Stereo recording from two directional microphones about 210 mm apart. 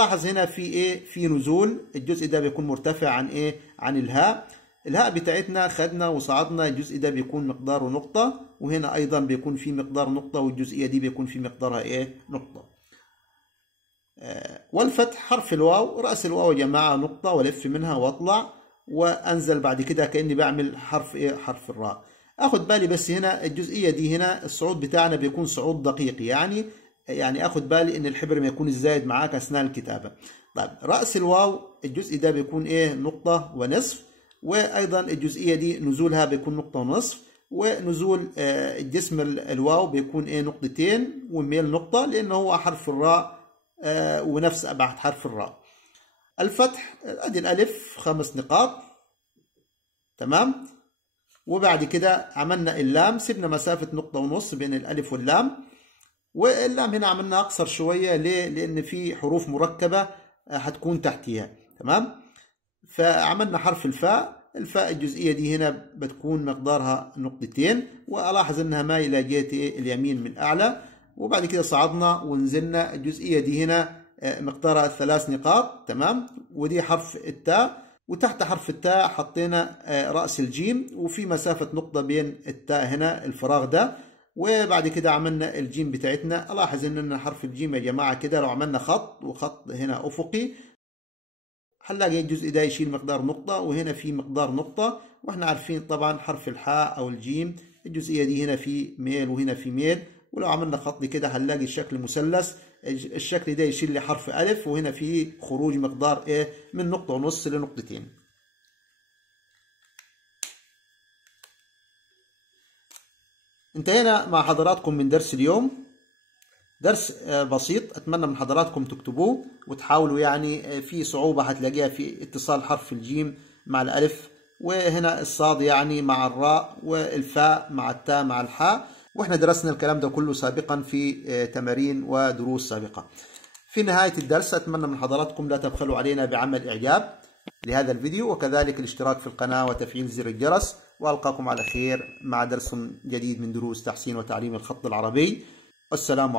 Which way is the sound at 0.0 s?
35° left (ahead or behind).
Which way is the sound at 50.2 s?
35° left (ahead or behind).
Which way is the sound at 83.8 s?
35° left (ahead or behind).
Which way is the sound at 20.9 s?
35° left (ahead or behind).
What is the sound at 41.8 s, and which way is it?
A man's voice, 35° left (ahead or behind).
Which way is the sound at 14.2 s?
35° left (ahead or behind).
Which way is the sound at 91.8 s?
35° left (ahead or behind).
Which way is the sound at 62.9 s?
35° left (ahead or behind).